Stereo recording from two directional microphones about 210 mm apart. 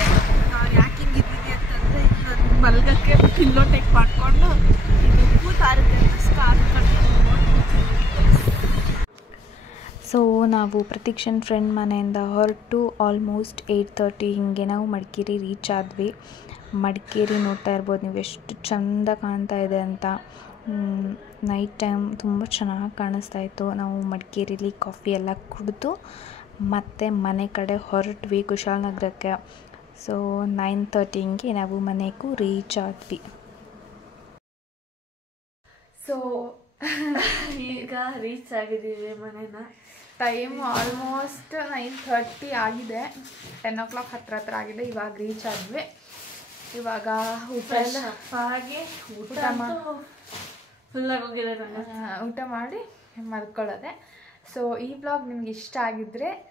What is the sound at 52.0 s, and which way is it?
A woman's voice, 5° left (ahead or behind).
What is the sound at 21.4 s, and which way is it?
A woman's voice, 30° left (ahead or behind).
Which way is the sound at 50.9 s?
15° right (ahead or behind).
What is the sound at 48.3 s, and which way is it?
A woman's voice, 10° right (ahead or behind).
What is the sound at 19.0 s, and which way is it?
A woman's voice, 30° left (ahead or behind).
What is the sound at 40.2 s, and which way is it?
A woman's voice, 10° left (ahead or behind).